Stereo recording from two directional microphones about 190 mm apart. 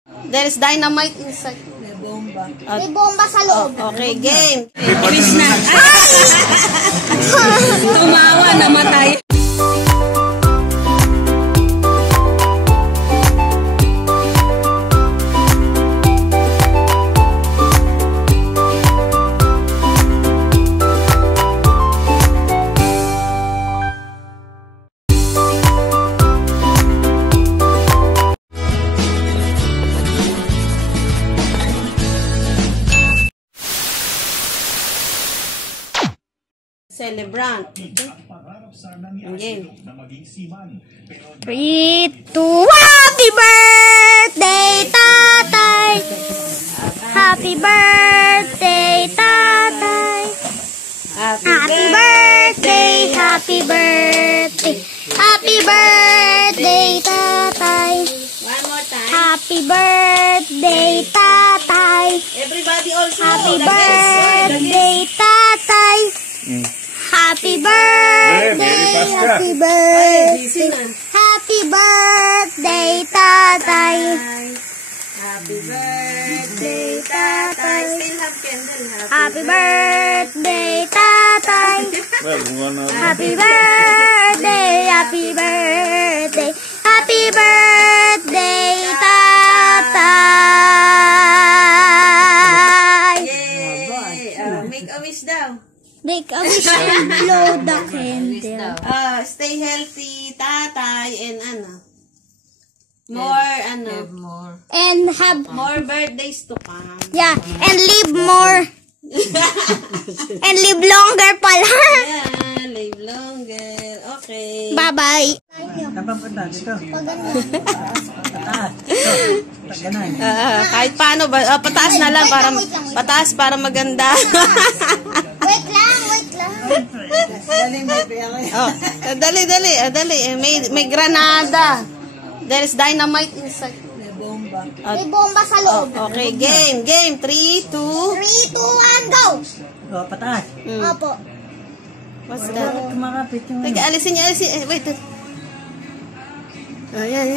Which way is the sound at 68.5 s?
45° right (ahead or behind).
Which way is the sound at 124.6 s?
Centre (ahead or behind).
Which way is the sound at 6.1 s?
40° right (ahead or behind).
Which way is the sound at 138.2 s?
55° right (ahead or behind).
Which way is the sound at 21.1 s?
Centre (ahead or behind).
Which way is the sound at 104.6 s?
25° right (ahead or behind).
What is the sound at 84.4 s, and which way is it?
Female singing, 5° left (ahead or behind).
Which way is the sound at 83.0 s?
10° left (ahead or behind).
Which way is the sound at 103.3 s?
30° left (ahead or behind).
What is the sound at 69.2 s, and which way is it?
Speech, 15° right (ahead or behind).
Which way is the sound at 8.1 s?
60° right (ahead or behind).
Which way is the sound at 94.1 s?
45° left (ahead or behind).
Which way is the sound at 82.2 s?
30° right (ahead or behind).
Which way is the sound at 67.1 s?
Centre (ahead or behind).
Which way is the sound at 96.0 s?
25° right (ahead or behind).